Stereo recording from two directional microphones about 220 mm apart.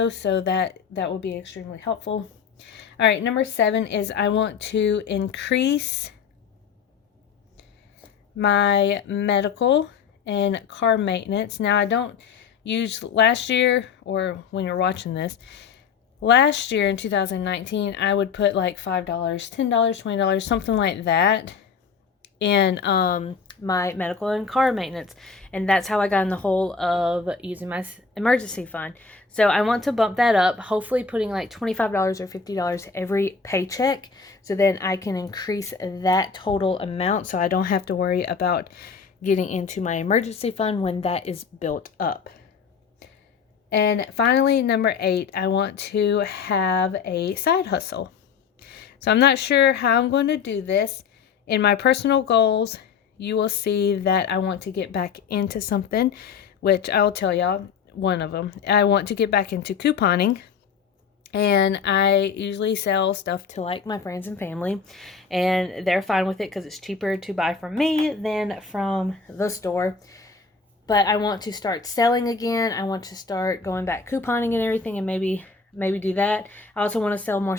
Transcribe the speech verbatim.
So that, that will be extremely helpful. All right, number seven is I want to increase my medical and car maintenance. Now, I don't use last year, or when you're watching this, last year in two thousand nineteen, I would put like five dollars, ten dollars, twenty dollars, something like that in um, my medical and car maintenance. And that's how I got in the hole of using my emergency fund. So I want to bump that up, hopefully putting like twenty-five dollars or fifty dollars every paycheck. So then I can increase that total amount so I don't have to worry about getting into my emergency fund when that is built up. And finally, number eight, I want to have a side hustle. So I'm not sure how I'm going to do this. In my personal goals, you will see that I want to get back into something, which I'll tell y'all one of them. I want to get back into couponing, and I usually sell stuff to like my friends and family, and they're fine with it because it's cheaper to buy from me than from the store. But I want to start selling again. I want to start going back couponing and everything, and maybe maybe do that. I also want to sell more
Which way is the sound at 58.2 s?
50° left (ahead or behind).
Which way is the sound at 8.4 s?
50° left (ahead or behind).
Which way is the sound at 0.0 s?
50° left (ahead or behind).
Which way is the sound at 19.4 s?
55° left (ahead or behind).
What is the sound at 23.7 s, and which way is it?
Speech, 15° left (ahead or behind).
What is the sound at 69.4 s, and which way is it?
Speech, 15° left (ahead or behind).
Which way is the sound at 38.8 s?
35° left (ahead or behind).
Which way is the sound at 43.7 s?
50° left (ahead or behind).